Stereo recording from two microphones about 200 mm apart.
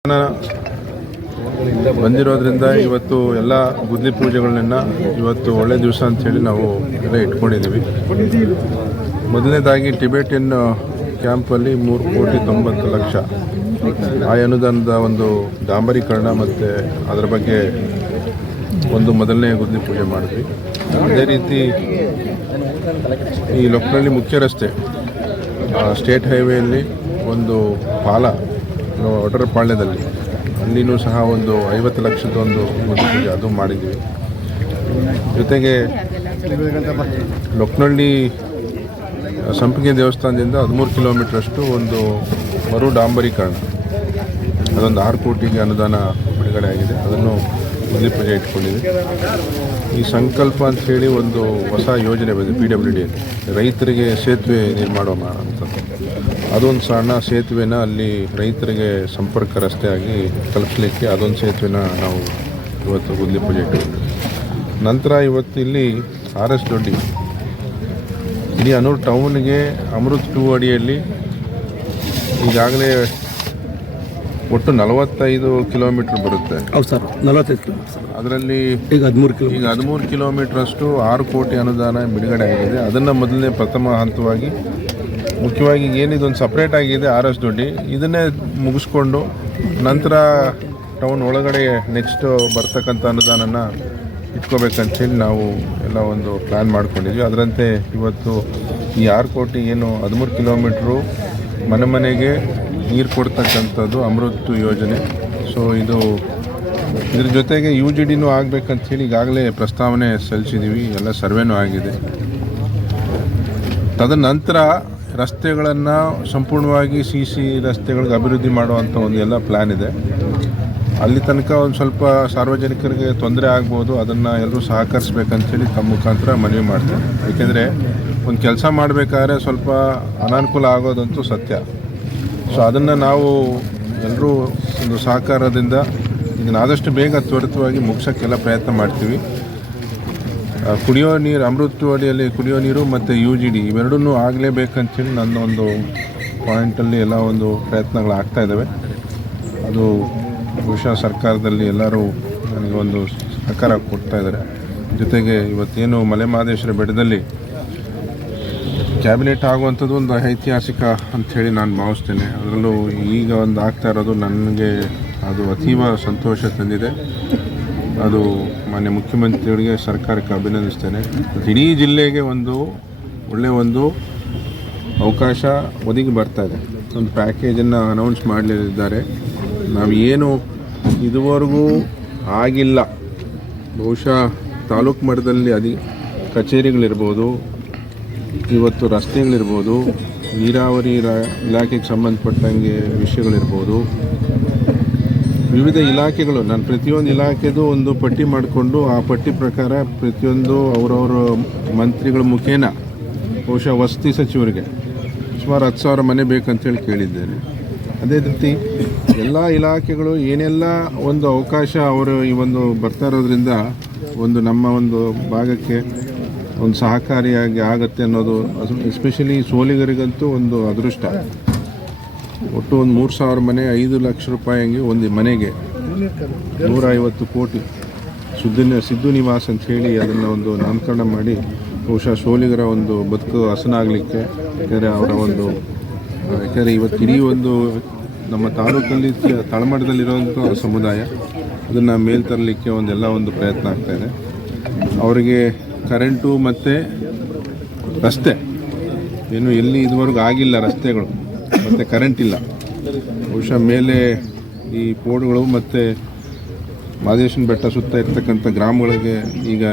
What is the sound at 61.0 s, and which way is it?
Speech, centre (ahead or behind).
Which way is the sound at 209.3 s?
Centre (ahead or behind).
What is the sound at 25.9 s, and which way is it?
Speech, centre (ahead or behind).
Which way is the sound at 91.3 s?
5° left (ahead or behind).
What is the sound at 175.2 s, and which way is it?
Speech, centre (ahead or behind).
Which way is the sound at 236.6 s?
60° left (ahead or behind).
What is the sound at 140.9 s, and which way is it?
Speech, centre (ahead or behind).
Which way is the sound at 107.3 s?
Centre (ahead or behind).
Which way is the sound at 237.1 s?
Centre (ahead or behind).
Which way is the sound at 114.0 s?
Centre (ahead or behind).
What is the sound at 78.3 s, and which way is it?
Speech, 10° left (ahead or behind).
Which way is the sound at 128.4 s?
Centre (ahead or behind).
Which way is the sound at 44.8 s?
5° left (ahead or behind).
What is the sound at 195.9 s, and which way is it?
Speech, centre (ahead or behind).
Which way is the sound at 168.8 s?
5° right (ahead or behind).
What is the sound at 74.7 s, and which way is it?
Speech, 5° left (ahead or behind).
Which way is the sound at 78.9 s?
60° left (ahead or behind).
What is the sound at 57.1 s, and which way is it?
Speech, 5° left (ahead or behind).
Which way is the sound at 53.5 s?
5° left (ahead or behind).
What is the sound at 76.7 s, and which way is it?
Speech, 55° left (ahead or behind).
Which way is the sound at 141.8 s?
Centre (ahead or behind).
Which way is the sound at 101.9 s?
5° left (ahead or behind).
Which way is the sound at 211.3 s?
Centre (ahead or behind).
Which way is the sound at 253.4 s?
Centre (ahead or behind).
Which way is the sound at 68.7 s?
Centre (ahead or behind).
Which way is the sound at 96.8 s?
5° left (ahead or behind).